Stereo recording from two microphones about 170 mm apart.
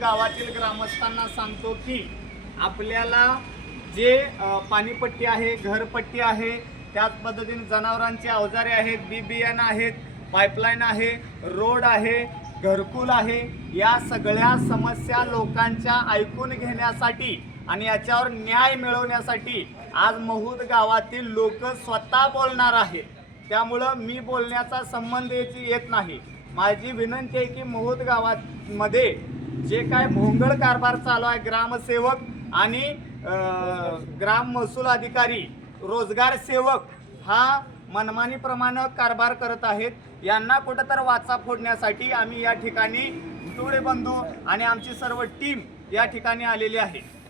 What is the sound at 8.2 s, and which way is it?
A man's voice, 45° left (ahead or behind).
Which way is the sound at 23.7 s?
25° left (ahead or behind).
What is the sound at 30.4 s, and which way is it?
A man's voice, 25° left (ahead or behind).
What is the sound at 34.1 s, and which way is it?
A man's voice, 30° left (ahead or behind).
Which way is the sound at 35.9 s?
30° left (ahead or behind).